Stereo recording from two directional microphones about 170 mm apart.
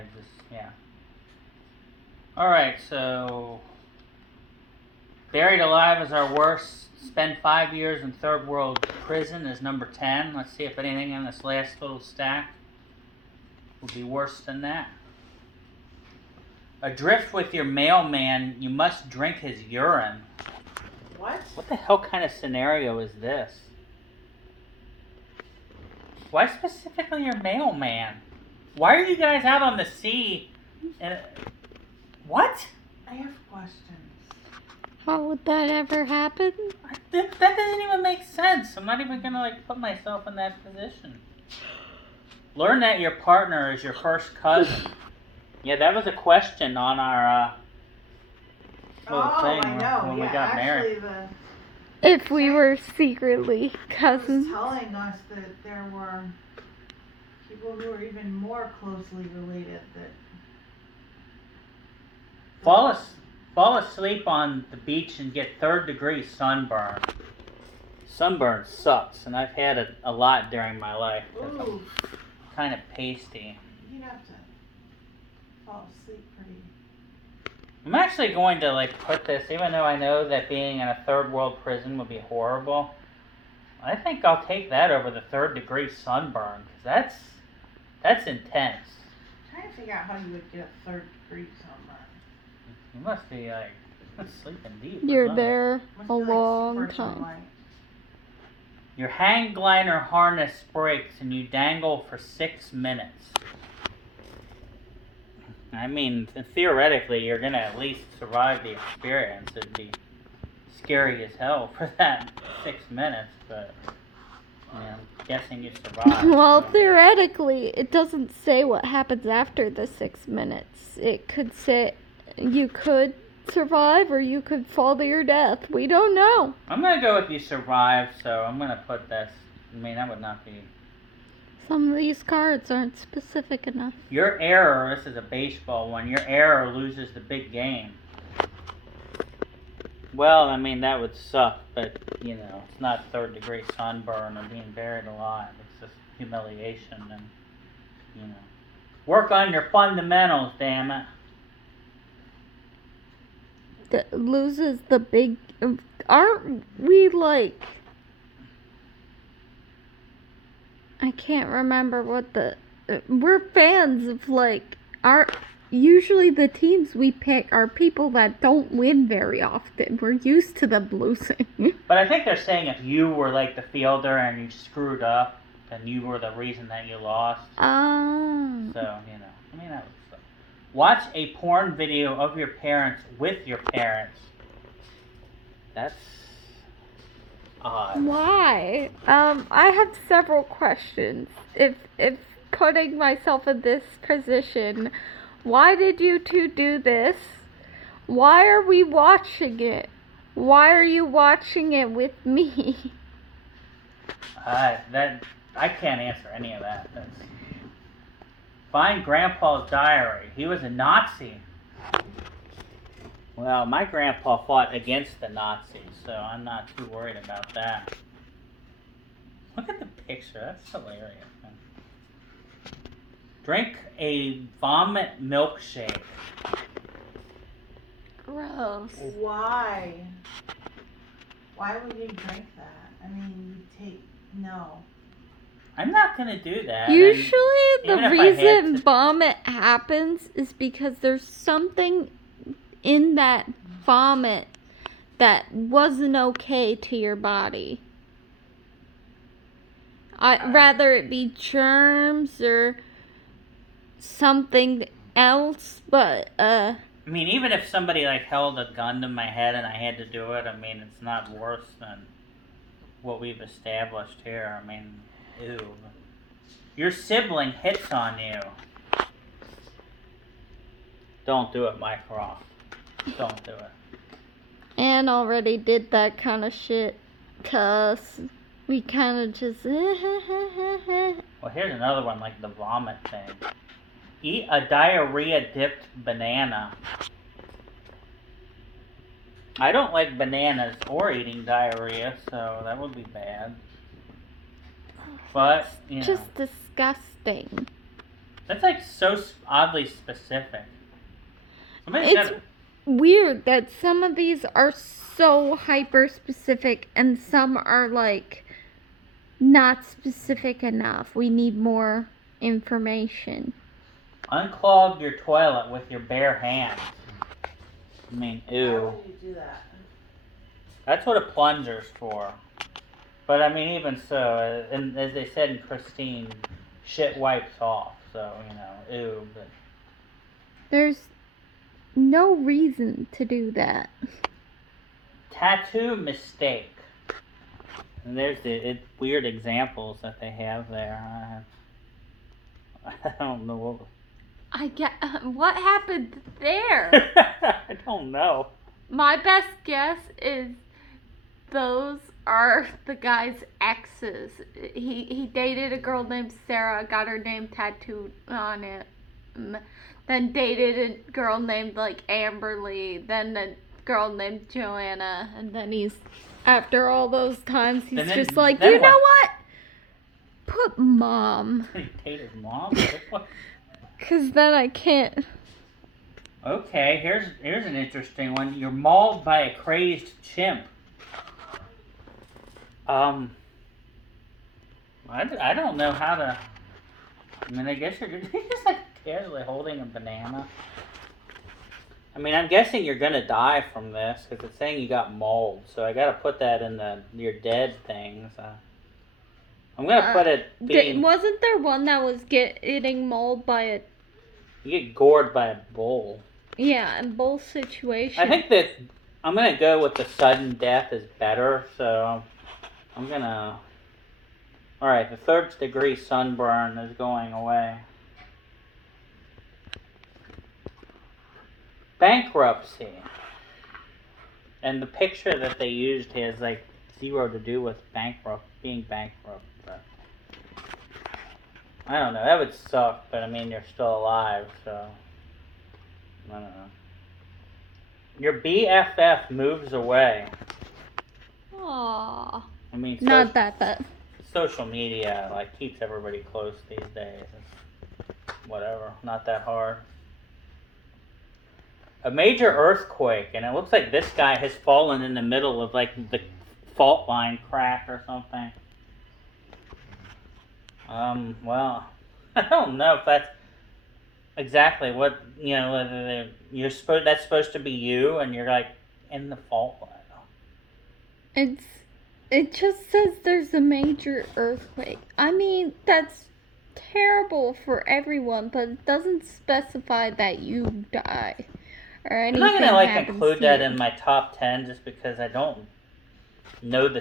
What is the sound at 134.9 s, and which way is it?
Speech, 15° left (ahead or behind).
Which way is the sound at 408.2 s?
Centre (ahead or behind).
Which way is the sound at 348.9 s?
25° right (ahead or behind).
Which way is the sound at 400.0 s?
70° right (ahead or behind).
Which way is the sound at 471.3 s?
55° right (ahead or behind).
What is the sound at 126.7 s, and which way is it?
Speech, 15° right (ahead or behind).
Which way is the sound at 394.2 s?
Centre (ahead or behind).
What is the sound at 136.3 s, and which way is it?
Speech, 15° right (ahead or behind).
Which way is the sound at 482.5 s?
5° left (ahead or behind).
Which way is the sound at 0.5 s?
10° right (ahead or behind).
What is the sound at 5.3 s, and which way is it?
Speech, 20° right (ahead or behind).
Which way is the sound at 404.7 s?
5° right (ahead or behind).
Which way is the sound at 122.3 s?
40° right (ahead or behind).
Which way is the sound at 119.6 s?
20° right (ahead or behind).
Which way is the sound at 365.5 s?
40° right (ahead or behind).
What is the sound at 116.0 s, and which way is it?
A woman's voice, 45° right (ahead or behind).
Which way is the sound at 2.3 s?
15° right (ahead or behind).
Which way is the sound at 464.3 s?
Centre (ahead or behind).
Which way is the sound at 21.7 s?
Centre (ahead or behind).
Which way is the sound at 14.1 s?
15° right (ahead or behind).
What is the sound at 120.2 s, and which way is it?
A woman's voice, 40° right (ahead or behind).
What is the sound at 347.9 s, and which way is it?
Speech, 15° left (ahead or behind).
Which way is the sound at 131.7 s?
45° right (ahead or behind).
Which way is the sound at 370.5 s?
65° right (ahead or behind).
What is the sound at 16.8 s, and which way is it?
Speech, 20° right (ahead or behind).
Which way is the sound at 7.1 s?
20° right (ahead or behind).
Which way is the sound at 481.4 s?
60° right (ahead or behind).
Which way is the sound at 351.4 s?
20° right (ahead or behind).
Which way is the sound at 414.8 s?
Centre (ahead or behind).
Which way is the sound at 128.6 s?
15° right (ahead or behind).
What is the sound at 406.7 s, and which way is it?
A woman's voice, 65° right (ahead or behind).